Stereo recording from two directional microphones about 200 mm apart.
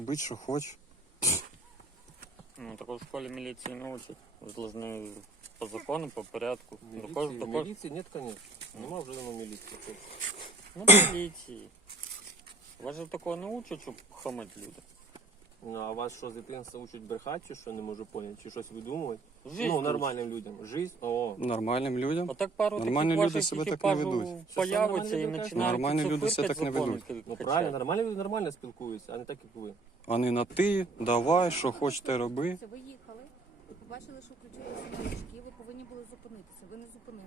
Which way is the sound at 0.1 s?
35° left (ahead or behind).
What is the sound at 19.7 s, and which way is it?
Speech, 15° left (ahead or behind).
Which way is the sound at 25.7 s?
30° left (ahead or behind).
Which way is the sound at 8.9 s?
10° left (ahead or behind).